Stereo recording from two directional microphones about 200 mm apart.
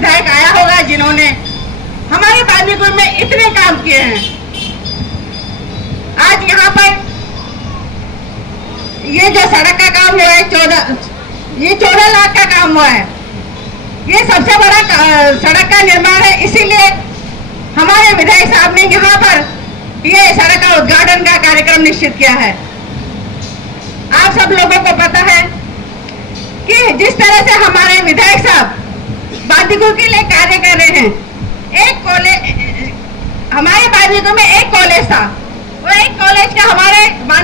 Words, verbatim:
विधायक आया होगा जिन्होंने हमारे बांदीकुई में इतने काम किए हैं। आज यहाँ पर ये जो सड़क का काम हुआ है, चौदह ये चौदह लाख का काम हुआ है। ये सबसे बड़ा सड़क का निर्माण है, इसीलिए हमारे विधायक साहब ने यहाँ पर ये सड़क का उद्घाटन का कार्यक्रम निश्चित किया है। आप सब लोगों को पता है कि जिस तरह से हमारे विधायक साहब बांदीकुई के लिए कार्य कर रहे हैं, एक कॉलेज हमारे बांदीकुई में एक कॉलेज था, वो एक कॉलेज का हमारे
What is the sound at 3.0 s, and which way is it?
A woman's voice, 60° right (ahead or behind).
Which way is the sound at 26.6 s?
60° right (ahead or behind).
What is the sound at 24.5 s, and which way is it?
A woman's voice, 60° right (ahead or behind).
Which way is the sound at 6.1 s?
55° right (ahead or behind).